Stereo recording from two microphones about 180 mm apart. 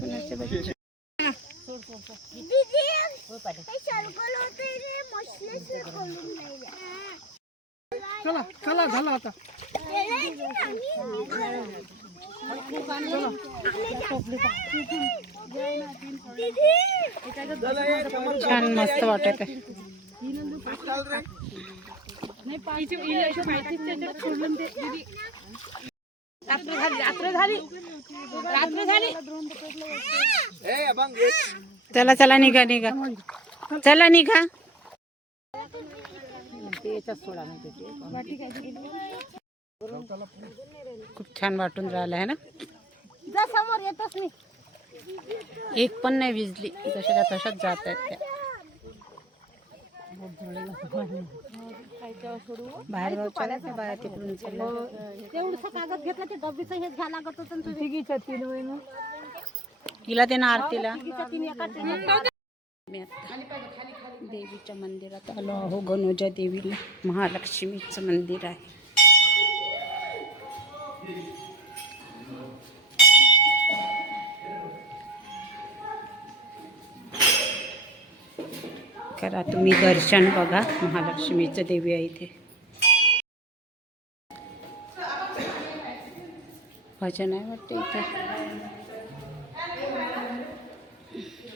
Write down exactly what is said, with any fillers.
सोनाचे बच्चे चला चला झाला आता छान मस्त वाटत आहे रात्र झाली रात्र झाली रात्र झाली चला चला निघा निघा चला निघा खूप छान वाटून राहिलं आहे ना जा समोर येतच नाही एक पण नाही विजली जशाच्या तशाच जात आहेत त्या बाहेर गावच्या बाहेर तिकडून तेवढंसं कागद घेतला ते डब्बीचं हेच घ्या लागत होतं तिघीच्या तीन वेळेनं तिला ते ना आरतीला देवीच्या मंदिरात आलो आहो गणोजा देवीला महालक्ष्मीचं मंदिर आहे करा तुम्ही दर्शन बघा महालक्ष्मीचं देवी आहे इथे भजन आहे वाटतं इथे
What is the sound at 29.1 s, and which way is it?
Speech, 20° left (ahead or behind).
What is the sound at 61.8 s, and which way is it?
Speech, 70° right (ahead or behind).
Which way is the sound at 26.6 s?
20° left (ahead or behind).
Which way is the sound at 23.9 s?
50° right (ahead or behind).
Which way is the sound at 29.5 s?
45° left (ahead or behind).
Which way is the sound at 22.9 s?
50° right (ahead or behind).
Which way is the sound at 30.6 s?
60° right (ahead or behind).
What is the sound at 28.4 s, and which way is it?
Speech, 35° left (ahead or behind).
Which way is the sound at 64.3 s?
20° left (ahead or behind).